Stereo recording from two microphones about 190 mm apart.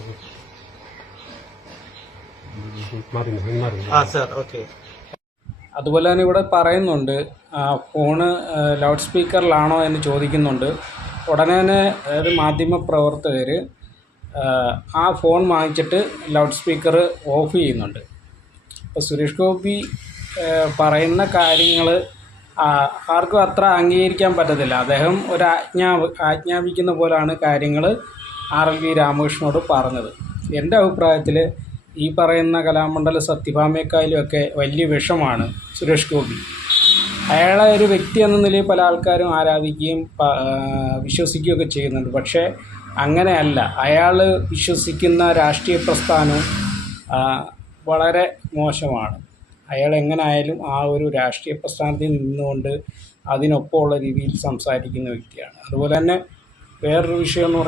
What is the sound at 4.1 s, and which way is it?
A man's voice, centre (ahead or behind).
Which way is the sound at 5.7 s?
10° right (ahead or behind).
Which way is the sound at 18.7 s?
10° right (ahead or behind).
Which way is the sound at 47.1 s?
5° right (ahead or behind).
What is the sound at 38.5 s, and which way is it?
A man's voice, 10° right (ahead or behind).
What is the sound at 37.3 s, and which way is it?
Speech, 5° right (ahead or behind).